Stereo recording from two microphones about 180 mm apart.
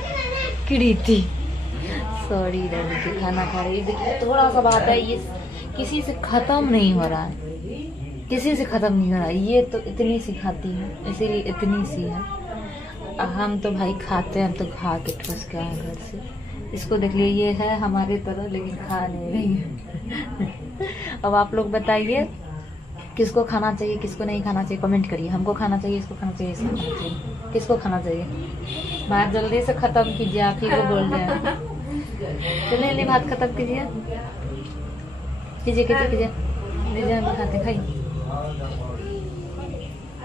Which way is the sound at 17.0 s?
20° left (ahead or behind).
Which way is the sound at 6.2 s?
20° left (ahead or behind).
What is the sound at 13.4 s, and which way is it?
A woman's voice, centre (ahead or behind).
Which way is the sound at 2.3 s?
20° left (ahead or behind).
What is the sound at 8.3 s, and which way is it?
A woman's voice, 10° left (ahead or behind).